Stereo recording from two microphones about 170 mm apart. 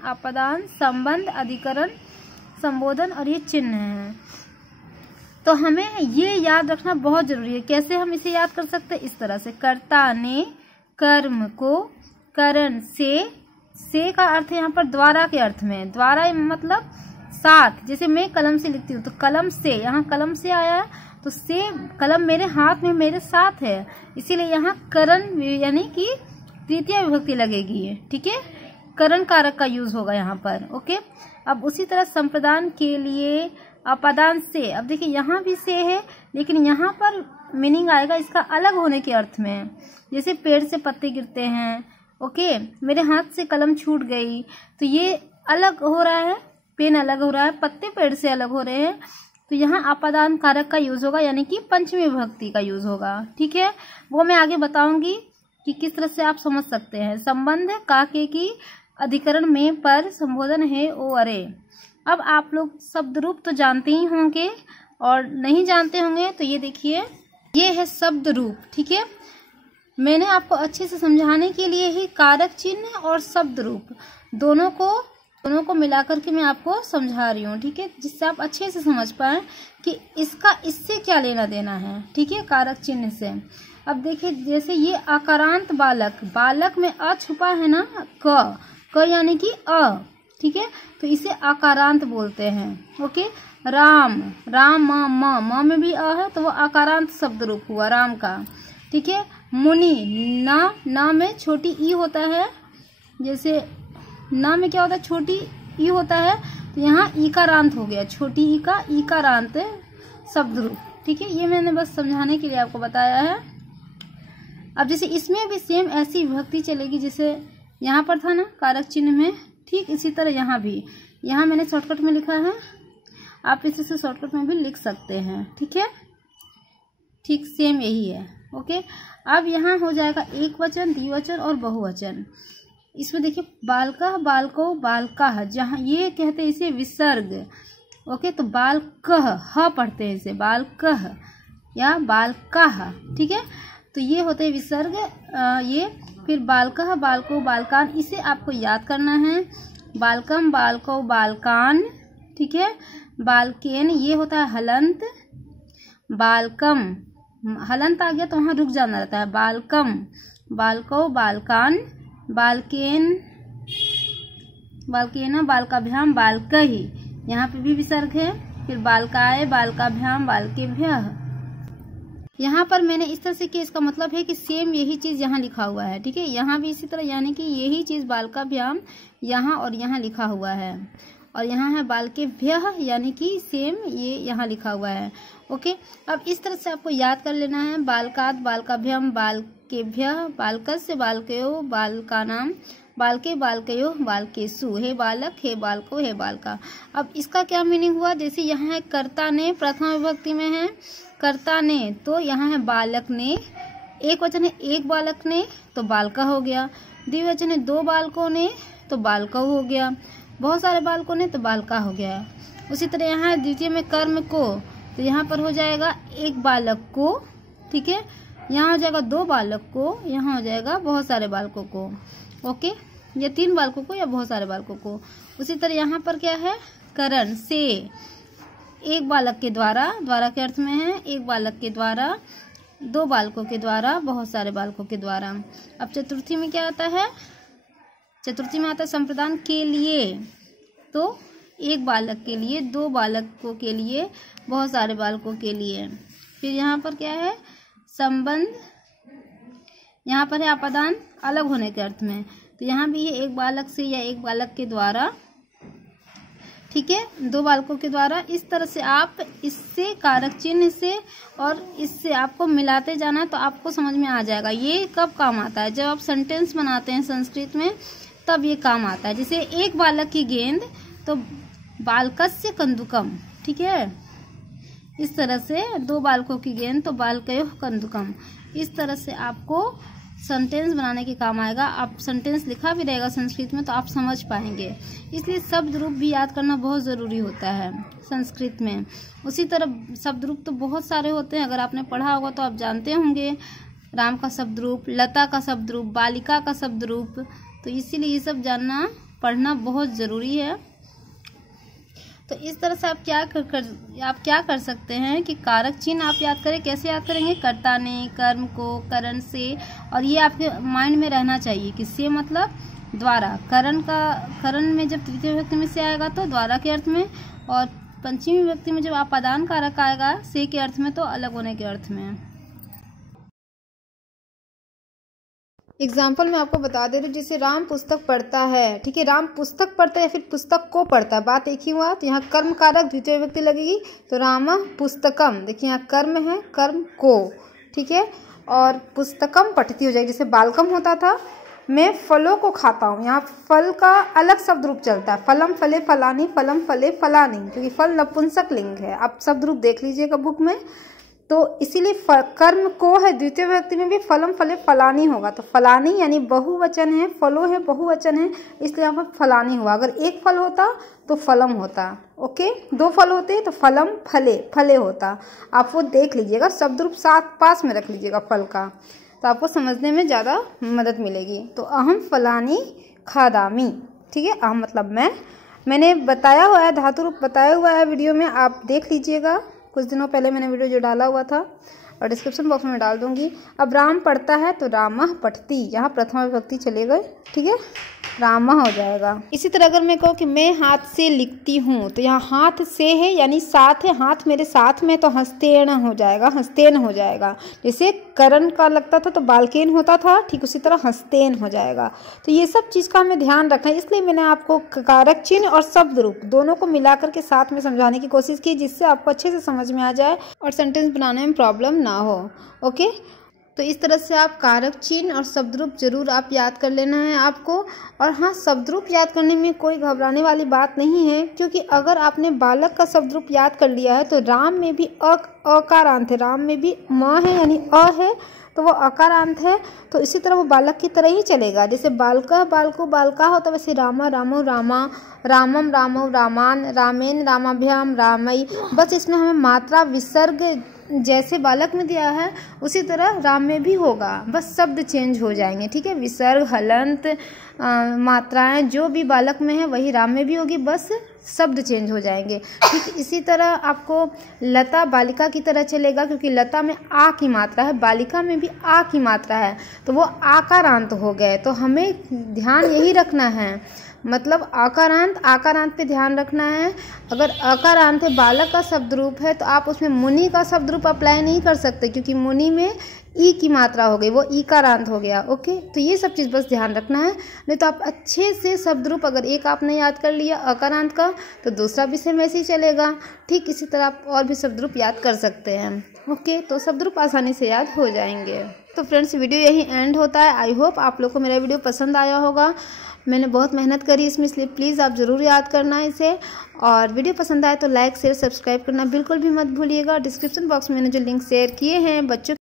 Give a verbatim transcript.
अपदान, संबंध, अधिकरण, संबोधन और ये चिन्ह है। तो हमें ये याद रखना बहुत जरूरी है। कैसे हम इसे याद कर सकते हैं? इस तरह से, कर्ता ने कर्म को करण से, से का अर्थ है यहाँ पर द्वारा के अर्थ में, द्वारा मतलब साथ। जैसे मैं कलम से लिखती हूँ तो कलम से, यहाँ कलम से आया है तो से कलम मेरे हाथ में मेरे साथ है, इसीलिए यहाँ करण यानी कि तृतीया विभक्ति लगेगी। ठीक है, करण कारक का यूज होगा यहाँ पर। ओके, अब उसी तरह संप्रदान के लिए अपदान से, अब देखिए यहाँ भी से है लेकिन यहाँ पर मीनिंग आएगा इसका अलग होने के अर्थ में। जैसे पेड़ से पत्ते गिरते हैं, ओके, मेरे हाथ से कलम छूट गई तो ये अलग हो रहा है, पेन अलग हो रहा है, पत्ते पेड़ से अलग हो रहे हैं, तो यहाँ अपदान कारक का यूज होगा यानी कि पंचमी विभक्ति का यूज होगा। ठीक है, वो मैं आगे बताऊंगी कि किस तरह से आप समझ सकते हैं। संबंध काके की, अधिकरण में, पर, संबोधन है ओ अरे। अब आप लोग शब्द रूप तो जानते ही होंगे और नहीं जानते होंगे तो ये देखिए, ये है शब्द रूप। ठीक है, मैंने आपको अच्छे से समझाने के लिए ही कारक चिन्ह और शब्द रूप दोनों को दोनों को मिलाकर के मैं आपको समझा रही हूँ। ठीक है, जिससे आप अच्छे से समझ पाए कि इसका इससे क्या लेना देना है। ठीक है, कारक चिन्ह से। अब देखिए, जैसे ये अकारांत बालक, बालक में अ छुपा है ना, क क यानी कि अ। ठीक है, तो इसे अकारांत बोलते हैं। ओके, राम, राम म म म में भी अ है तो वो अकारांत शब्द रूप हुआ राम का। ठीक है, मुनि, न न में छोटी ई होता है, जैसे न में क्या होता है, छोटी ई होता है तो यहाँ ईकारांत हो गया, छोटी ई का ईकारांत शब्द रूप। ठीक है, ये मैंने बस समझाने के लिए आपको बताया है। अब जैसे इसमें भी सेम ऐसी विभक्ति चलेगी जैसे यहाँ पर था ना कारक चिन्ह में, ठीक इसी तरह यहाँ भी, यहाँ मैंने शॉर्टकट में लिखा है, आप इसे शॉर्टकट में भी लिख सकते हैं। ठीक है, ठीक सेम यही है। ओके, अब यहाँ हो जाएगा एक वचन, द्विवचन और बहुवचन। इसमें देखिए बालका, बालको, बालका, जहाँ ये कहते हैं इसे विसर्ग। ओके, तो बालकह, ह पढ़ते हैं इसे बालकह या बालकाह। ठीक है, तो ये होते हैं विसर्ग। आ, ये फिर बालकह, बालको, बालकान, इसे आपको याद करना है। बालकम, बालको, बालकान। ठीक है, बालकेन ये होता है हलंत। बालकम, हलंत आ गया तो वहाँ रुक जाना रहता है। बालकम, बालको, बालकान, बालकेन, बालकेना, बालकाभ्याम, बालकही, यहाँ पे भी विसर्ग है। फिर बालकाय, बालकाभ्याम, बालकेभ्यः। यहाँ पर मैंने इस तरह से कि इसका मतलब है कि सेम यही चीज यहाँ लिखा हुआ है। ठीक है, यहाँ भी इसी तरह, यानी कि यही चीज बालकाभ्याम यहाँ और यहाँ लिखा हुआ है, और यहाँ है बालकेभ्यः यानी कि सेम ये यहाँ लिखा हुआ है। ओके, अब इस तरह से आपको याद कर लेना है। बालकात, बालकाभ्याम, बालकेभ्यः, बालकस्य, बालकयो, बालकानाम, बालके, बालकयो, बालकेसु, हे बालक, हे बालको, हे बालका। अब इसका क्या मीनिंग हुआ? जैसे यहाँ है कर्ता ने, प्रथम विभक्ति में है कर्ता ने, तो यहाँ है बालक ने, एक वचन है एक बालक ने तो बालका हो गया, द्विवचन है दो बालकों ने तो बालका हो गया, बहुत सारे बालकों ने तो बालका हो गया। उसी तरह यहाँ द्वितीय में कर्म को, तो यहाँ पर हो जाएगा एक बालक को। ठीक है, यहाँ हो जाएगा दो बालक को, यहाँ हो जाएगा बहुत सारे बालकों को। ओके, या तीन बालकों को या बहुत सारे बालकों को। उसी तरह यहाँ पर क्या है, करण से, एक बालक के द्वारा, द्वारा के अर्थ में है एक बालक के द्वारा, दो बालकों के द्वारा, बहुत सारे बालकों के द्वारा। अब चतुर्थी में क्या आता है, चतुर्थी में आता है संप्रदान के लिए, तो एक बालक के लिए, दो बालकों के लिए, बहुत सारे बालकों के लिए। फिर यहाँ पर क्या है, संबंध, यहाँ पर है अपदान अलग होने के अर्थ में, तो यहाँ भी है एक बालक से या एक बालक के द्वारा, ठीक है, दो बालकों के द्वारा। इस तरह से आप इससे कारक चिन्ह से और इससे आपको मिलाते जाना है तो आपको समझ में आ जाएगा। ये कब काम आता है? जब आप सेंटेंस बनाते हैं संस्कृत में तब ये काम आता है। जैसे एक बालक की गेंद तो बालकस्य कंदुकम, ठीक है, इस तरह से दो बालकों की गेंद तो बालकयोः कंदुकम। इस तरह से आपको सेंटेंस बनाने के काम आएगा। आप सेंटेंस लिखा भी रहेगा संस्कृत में तो आप समझ पाएंगे। इसलिए शब्द रूप भी याद करना बहुत ज़रूरी होता है संस्कृत में। उसी तरह शब्द रूप तो बहुत सारे होते हैं, अगर आपने पढ़ा होगा तो आप जानते होंगे। राम का शब्द रूप, लता का शब्द रूप, बालिका का शब्द रूप, तो इसीलिए ये सब जानना पढ़ना बहुत ज़रूरी है। तो इस तरह से आप क्या कर, कर आप क्या कर सकते हैं कि कारक चिन्ह आप याद करें। कैसे याद करेंगे? कर्ता ने, कर्म को, करण से, और ये आपके माइंड में रहना चाहिए कि से मतलब द्वारा। करण का करण में जब तृतीय विभक्ति में से आएगा तो द्वारा के अर्थ में, और पंचमी विभक्ति में जब आपादान कारक आएगा से के अर्थ में तो अलग होने के अर्थ में। एग्जाम्पल मैं आपको बता दे रही हूँ, जैसे राम पुस्तक पढ़ता है, ठीक है, राम पुस्तक पढ़ता है या फिर पुस्तक को पढ़ता है, बात एक ही हुआ। तो यहाँ कर्म कारक द्वितीय विभक्ति लगेगी तो रामः पुस्तकम, देखिए यहाँ कर्म है, कर्म को, ठीक है, और पुस्तकम पठती हो जाएगी। जैसे बालकम होता था, मैं फलों को खाता हूँ, यहाँ फल का अलग शब्द रूप चलता है, फलम फले फलानी, फलम फले फलानी, क्योंकि फल नपुंसक लिंग है। आप शब्द रूप देख लीजिएगा बुक में, तो इसीलिए कर्म को है, द्वितीय विभक्ति में भी फलम फले फलानी होगा। तो फलानी यानी बहुवचन है, फलो है बहुवचन है, इसलिए यहाँ पर फलानी हुआ। अगर एक फल होता तो फलम होता, ओके, दो फल होते तो फलम फले फले होता। आप वो देख लीजिएगा, शब्द रूप साथ पास में रख लीजिएगा फल का, तो आपको समझने में ज़्यादा मदद मिलेगी। तो अहम फलानी खादामी, ठीक है, अहम मतलब मैं, मैंने बताया हुआ है, धातु रूप बताया हुआ है वीडियो में, आप देख लीजिएगा। कुछ दिनों पहले मैंने वीडियो जो डाला हुआ था और डिस्क्रिप्शन बॉक्स में डाल दूंगी। अब राम पढ़ता है तो रामः पठती, यहाँ प्रथमा विभक्ति चले गए, ठीक है, रामः हो जाएगा। इसी तरह अगर मैं कहूँ कि मैं हाथ से लिखती हूँ तो यहाँ हाथ से है यानी साथ है, हाथ मेरे साथ में, तो हस्तेन हो जाएगा, हस्तेन हो जाएगा। जैसे करण का लगता था तो बालकेन होता था, ठीक उसी तरह हस्तेन हो जाएगा। तो ये सब चीज़ का हमें ध्यान रखना है, इसलिए मैंने आपको कारक चिन्ह और शब्द रूप दोनों को मिलाकर के साथ में समझाने की कोशिश की, जिससे आपको अच्छे से समझ में आ जाए और सेंटेंस बनाने में प्रॉब्लम ना हो। ओके, तो इस तरह से आप कारक चिन्ह और शब्द रूप जरूर आप याद कर लेना है आपको। और हाँ, शब्द रूप याद करने में कोई घबराने वाली बात नहीं है, क्योंकि अगर आपने बालक का शब्द रूप याद कर लिया है तो राम में भी अ अकारांत है, राम में भी म है यानी अ है, तो वो अकारांत है, तो इसी तरह वो बालक की तरह ही चलेगा। जैसे बालका बालको बालका होता, वैसे रामा रामो रामा, रामम रामो रामान, रामेन रामाभ्याम रामई। बस इसमें हमें मात्रा विसर्ग जैसे बालक में दिया है उसी तरह राम में भी होगा, बस शब्द चेंज हो जाएंगे, ठीक है। विसर्ग हलंत मात्राएं जो भी बालक में है वही राम में भी होगी, बस शब्द चेंज हो जाएंगे। ठीक इसी तरह आपको लता बालिका की तरह चलेगा, क्योंकि लता में आ की मात्रा है, बालिका में भी आ की मात्रा है, तो वो आकारांत हो गए। तो हमें ध्यान यही रखना है, मतलब आकारांत आकारांत पे ध्यान रखना है। अगर आकारांत है, बालक का शब्द रूप है, तो आप उसमें मुनि का शब्द रूप अप्लाई नहीं कर सकते, क्योंकि मुनि में ई की मात्रा हो गई, वो ईकारांत हो गया। ओके, तो ये सब चीज़ बस ध्यान रखना है, नहीं तो आप अच्छे से शब्द रूप अगर एक आपने याद कर लिया अकारांत का, तो दूसरा भी सेम वैसे ही चलेगा। ठीक इसी तरह आप और भी शब्द रूप याद कर सकते हैं। ओके, तो शब्द रूप आसानी से याद हो जाएंगे। तो फ्रेंड्स, वीडियो यही एंड होता है। आई होप आप लोग को मेरा वीडियो पसंद आया होगा। मैंने बहुत मेहनत करी इसमें, इसलिए प्लीज़ आप ज़रूर याद करना इसे। और वीडियो पसंद आए तो लाइक शेयर सब्सक्राइब करना बिल्कुल भी मत भूलिएगा। डिस्क्रिप्शन बॉक्स में मैंने जो लिंक शेयर किए हैं बच्चों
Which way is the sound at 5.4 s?
10° left (ahead or behind).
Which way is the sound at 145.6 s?
10° left (ahead or behind).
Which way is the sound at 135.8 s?
10° left (ahead or behind).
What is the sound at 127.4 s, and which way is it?
A woman's voice, centre (ahead or behind).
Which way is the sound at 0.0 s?
10° left (ahead or behind).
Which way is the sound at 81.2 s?
25° right (ahead or behind).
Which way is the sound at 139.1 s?
5° left (ahead or behind).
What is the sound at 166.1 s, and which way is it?
A woman's voice, 10° left (ahead or behind).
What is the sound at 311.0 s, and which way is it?
A woman's voice, 5° left (ahead or behind).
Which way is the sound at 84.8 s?
20° right (ahead or behind).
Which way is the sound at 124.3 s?
15° right (ahead or behind).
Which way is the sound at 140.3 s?
20° right (ahead or behind).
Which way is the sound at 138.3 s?
10° left (ahead or behind).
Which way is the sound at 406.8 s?
35° left (ahead or behind).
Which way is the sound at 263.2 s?
5° left (ahead or behind).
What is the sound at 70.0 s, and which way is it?
A woman's voice, 25° right (ahead or behind).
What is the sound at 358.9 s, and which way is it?
A woman's voice, 15° left (ahead or behind).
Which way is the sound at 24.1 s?
10° left (ahead or behind).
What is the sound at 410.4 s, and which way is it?
A woman's voice, 50° left (ahead or behind).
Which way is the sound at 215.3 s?
10° left (ahead or behind).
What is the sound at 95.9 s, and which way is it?
A woman's voice, 20° right (ahead or behind).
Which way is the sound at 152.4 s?
10° left (ahead or behind).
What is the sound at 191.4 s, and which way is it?
A woman's voice, 10° left (ahead or behind).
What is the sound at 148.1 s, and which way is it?
A woman's voice, 20° right (ahead or behind).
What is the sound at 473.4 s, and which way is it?
A woman's voice, 25° left (ahead or behind).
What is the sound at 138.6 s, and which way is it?
A woman's voice, 20° right (ahead or behind).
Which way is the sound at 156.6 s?
20° right (ahead or behind).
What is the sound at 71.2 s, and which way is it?
A woman's voice, 25° right (ahead or behind).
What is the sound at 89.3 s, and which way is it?
A woman's voice, 10° left (ahead or behind).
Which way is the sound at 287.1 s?
5° left (ahead or behind).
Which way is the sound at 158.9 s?
20° right (ahead or behind).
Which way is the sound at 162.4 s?
10° left (ahead or behind).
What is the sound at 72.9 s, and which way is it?
Speech, 20° right (ahead or behind).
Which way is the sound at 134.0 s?
10° left (ahead or behind).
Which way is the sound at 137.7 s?
15° right (ahead or behind).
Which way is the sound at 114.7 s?
20° right (ahead or behind).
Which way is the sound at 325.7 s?
40° left (ahead or behind).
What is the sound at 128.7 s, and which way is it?
A woman's voice, 20° right (ahead or behind).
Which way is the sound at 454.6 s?
20° left (ahead or behind).